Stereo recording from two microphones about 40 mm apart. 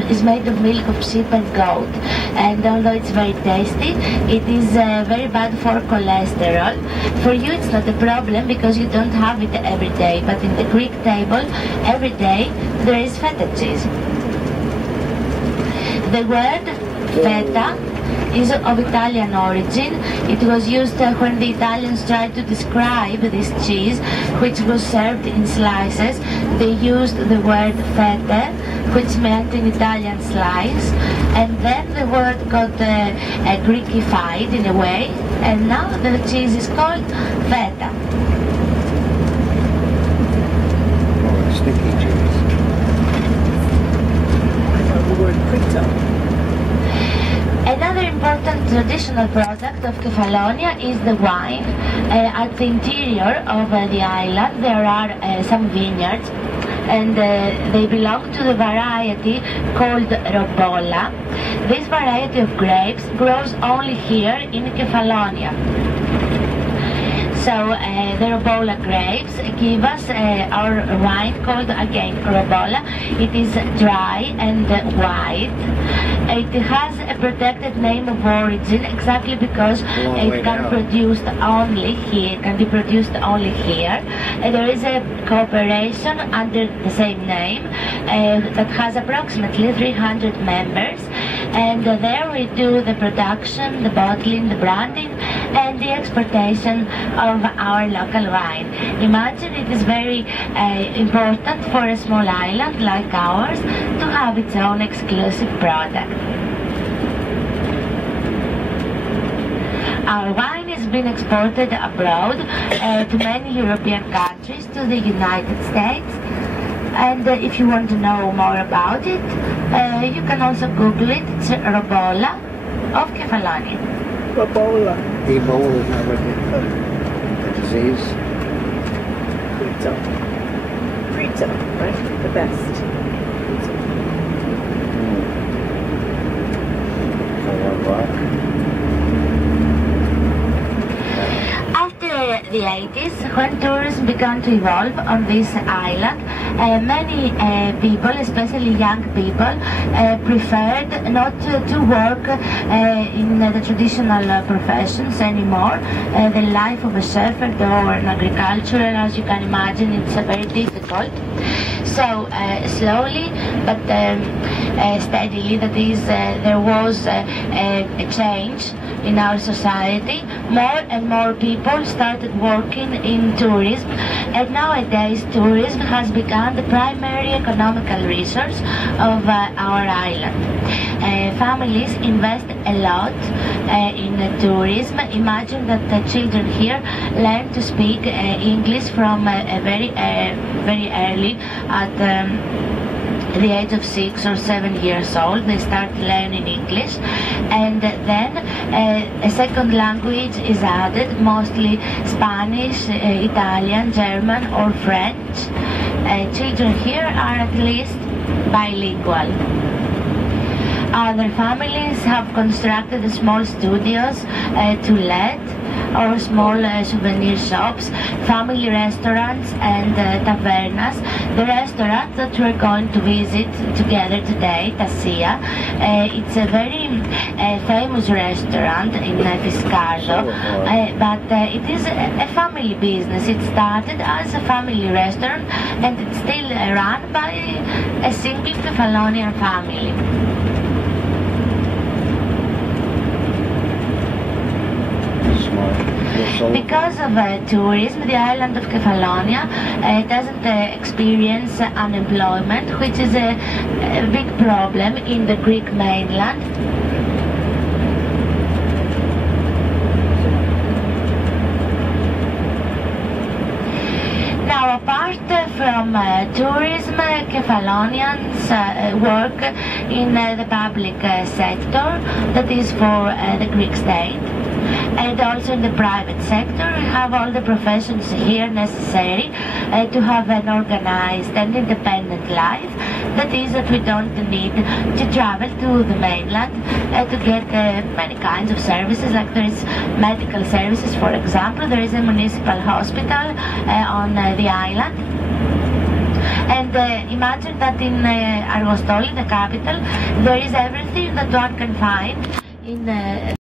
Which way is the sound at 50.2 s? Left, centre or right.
Centre.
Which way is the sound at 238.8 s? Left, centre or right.
Left.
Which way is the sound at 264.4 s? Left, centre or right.
Left.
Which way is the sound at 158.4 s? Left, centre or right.
Left.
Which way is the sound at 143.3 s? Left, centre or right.
Left.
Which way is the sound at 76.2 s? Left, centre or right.
Left.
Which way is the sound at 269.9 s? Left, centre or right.
Left.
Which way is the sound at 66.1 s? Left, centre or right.
Left.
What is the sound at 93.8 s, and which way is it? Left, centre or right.
A woman's voice, left.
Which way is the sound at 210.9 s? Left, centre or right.
Left.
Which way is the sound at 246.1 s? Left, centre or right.
Left.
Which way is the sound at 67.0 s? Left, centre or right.
Left.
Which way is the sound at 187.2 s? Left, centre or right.
Left.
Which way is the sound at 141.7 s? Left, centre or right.
Left.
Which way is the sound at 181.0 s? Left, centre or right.
Left.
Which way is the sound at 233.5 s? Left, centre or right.
Left.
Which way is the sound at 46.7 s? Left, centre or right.
Centre.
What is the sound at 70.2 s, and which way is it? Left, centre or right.
A woman's voice, left.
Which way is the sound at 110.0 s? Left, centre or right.
Left.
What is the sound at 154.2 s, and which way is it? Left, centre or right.
A woman's voice, left.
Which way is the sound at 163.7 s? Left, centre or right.
Left.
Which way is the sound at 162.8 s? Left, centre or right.
Left.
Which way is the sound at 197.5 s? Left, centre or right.
Left.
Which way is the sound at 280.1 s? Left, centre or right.
Left.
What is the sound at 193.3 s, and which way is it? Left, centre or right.
A woman's voice, left.